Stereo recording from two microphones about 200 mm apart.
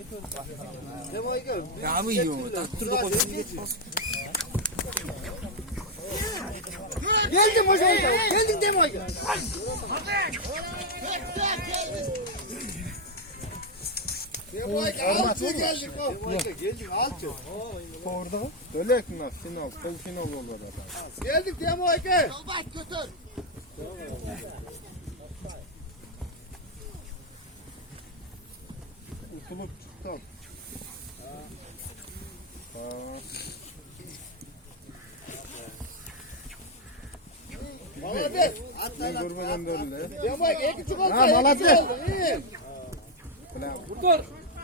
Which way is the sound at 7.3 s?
50° left (ahead or behind).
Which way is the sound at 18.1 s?
45° left (ahead or behind).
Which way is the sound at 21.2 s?
45° left (ahead or behind).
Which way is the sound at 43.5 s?
50° left (ahead or behind).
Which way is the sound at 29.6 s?
50° left (ahead or behind).